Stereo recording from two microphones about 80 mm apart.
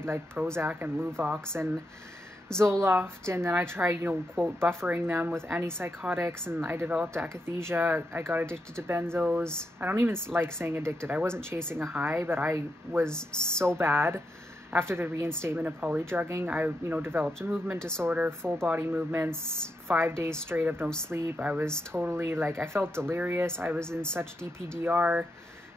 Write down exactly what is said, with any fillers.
like Prozac and Luvox and Zoloft, and then I tried, you know, quote, buffering them with antipsychotics, and I developed akathisia. I got addicted to benzos. I don't even like saying addicted. I wasn't chasing a high, but I was so bad after the reinstatement of polydrugging. I, you know, developed a movement disorder, full body movements, five days straight of no sleep. I was totally like, I felt delirious. I was in such D P D R.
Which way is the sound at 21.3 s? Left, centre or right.
Centre.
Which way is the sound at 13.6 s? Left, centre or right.
Right.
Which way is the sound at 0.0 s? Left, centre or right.
Right.